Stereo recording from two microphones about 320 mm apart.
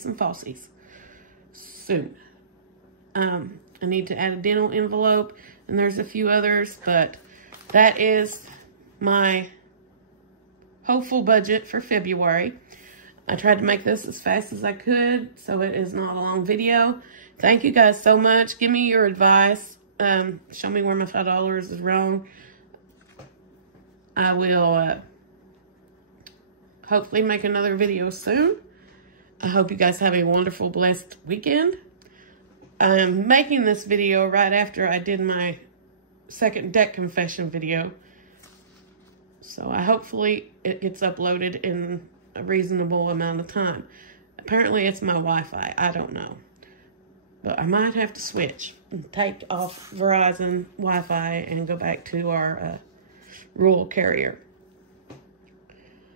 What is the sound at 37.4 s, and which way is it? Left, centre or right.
Speech, right.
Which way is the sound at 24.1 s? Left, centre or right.
Right.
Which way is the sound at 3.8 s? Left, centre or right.
Right.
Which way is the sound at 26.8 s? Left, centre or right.
Right.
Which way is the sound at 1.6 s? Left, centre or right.
Right.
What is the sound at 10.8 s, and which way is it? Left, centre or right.
Speech, right.